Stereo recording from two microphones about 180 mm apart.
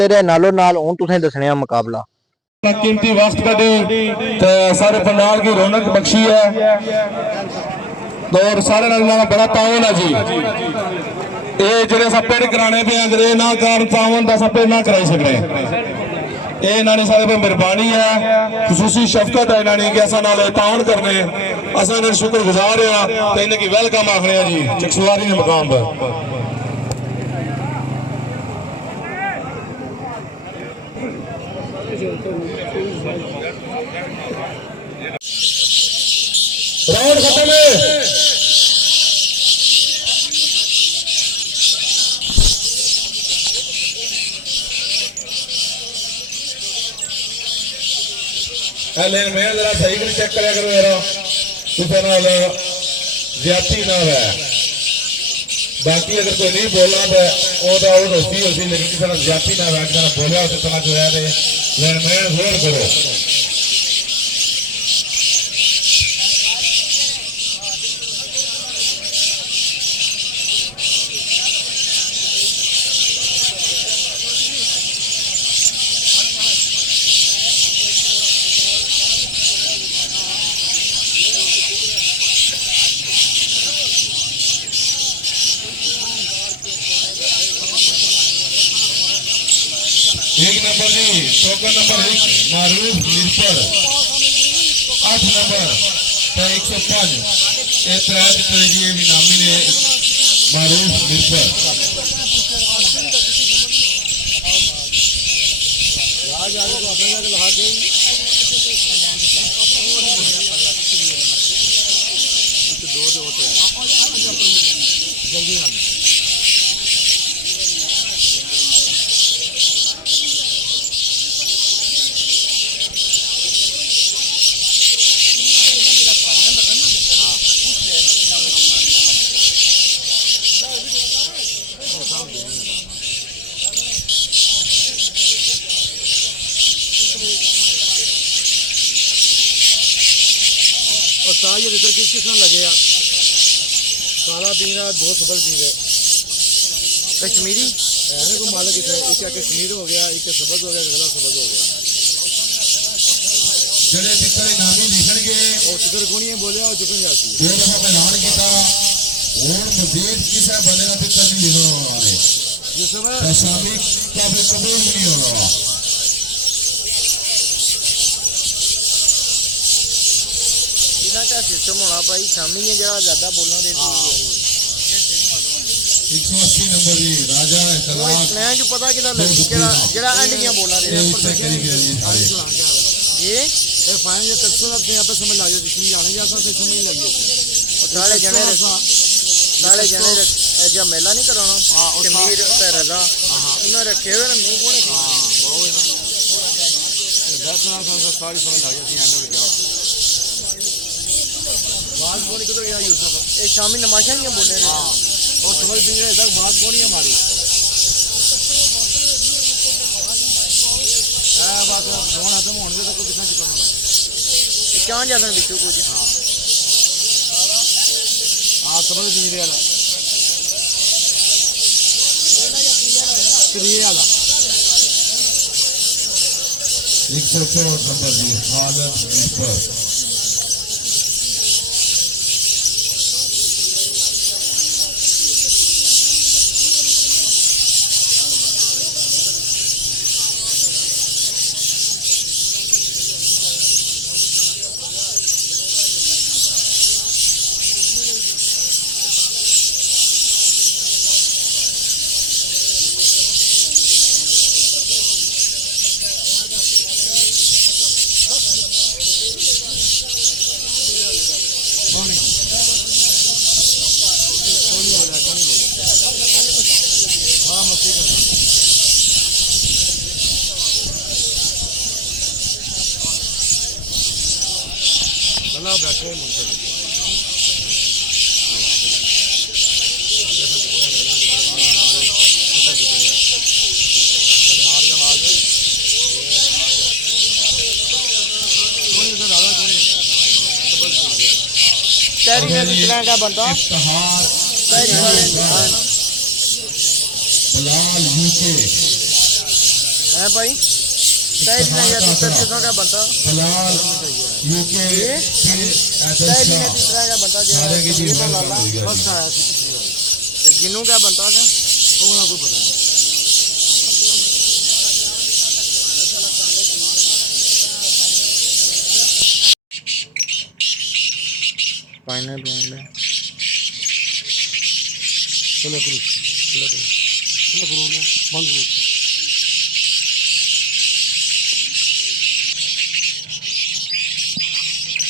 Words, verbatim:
तेरे नालों नाल हुण तुसें दसने मुकाबला कीमती वक्त कटे सारे पंडाल की रौनक बख्शी है तो सारे नाल बड़ा तावन है जी। ये जेडे अस पेड़ कराने पे अगर ना कारण तावन दा पेड़ ना कराई सकने ये इन्होंने सारे पे मेहरबानी है खुसूसी शफकत है इन्होंने कि असा नाल तावन करने असा इन्हें शुक्रगुजार हाँ तो इन्हें की वेलकम आखने जी चकसवारी के मकाम पर। राउंड खत्म है लेकिन मैं जरा सही कर चेक करा करो यार किसी नाल ज्यादती ना है बाकी अगर कोई नहीं बोलना तो वो आउट होती होती लेकिन किसी नाल ज्यादती ना है किसी बोलिया उस तरह जो है लेकिन मैं जोर करो एक नंबर जी टोकन नंबर एक मारूफ निर्भर आठ नंबर एक सौ पांच ये त्राज जी भी नामी ने मारूफ निर्भर जल्दी इधर किस किस लगे काला पीना दो सबल पी गए कश्मीरी है को मालिक एक कश्मीर हो गया एक सबज हो गया अगला सबज हो गया जड़े पितर नामी लिखण के और चित्र कोणी बोले और चुकन जाती दो दफा ऐलान कीता और मजीद किसे बने ना पितर नहीं लिखण वाले जिस समय शामिल का कबूल नहीं होना ਇਹਨਾਂ ਦਾ ਸਿਸਟਮ ਹੋਣਾ ਭਾਈ ਸ਼ਾਮੀ ਨੇ ਜਿਹੜਾ ਜ਼ਿਆਦਾ ਬੋਲਣਾ ਦੇ एक सौ अस्सी नंबर जी राजा मैं जो पता किधर केड़ा केड़ा एंडिंग बोलना दे ये ये फाइन ये तक अपने आप समझ आ जाए समझाने जैसा से समझ लगी और सारे जने सारे जने जब मेला नहीं कराना कमीर ते रजा उन्होंने रखे हुए मैं कौन है हां वो है ना दस ना सारी समझ आ जाती है एंड में क्या बात बोली किधर गया यूसुफ ये शामी नमाज़ नहीं बोल रहे हां और समझ भी नहीं तक बात कौन है हमारी हां बात फोन खत्म होने तक कितना चिपकना ये क्या जाता है बिट्टू कुछ हां हां समझ भी नहीं रहा क्लियर वाला एक सौ चौदह नंबर जी खालिद मीरपुर गला बैठे मुझसे का बंदा बिलाल यूके है भाई का बनता बिलाल यूके का बनता जिनू का बनता था कोई पता नहीं फाइनल राउंड है चलो करो चलो करो चलो करो बंद करो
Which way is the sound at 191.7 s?
30° left (ahead or behind).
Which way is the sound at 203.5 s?
5° right (ahead or behind).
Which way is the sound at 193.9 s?
5° left (ahead or behind).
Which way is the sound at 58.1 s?
30° right (ahead or behind).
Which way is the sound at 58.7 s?
50° right (ahead or behind).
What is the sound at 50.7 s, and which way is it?
A man's voice, 45° right (ahead or behind).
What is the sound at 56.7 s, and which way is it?
A man's voice, 45° right (ahead or behind).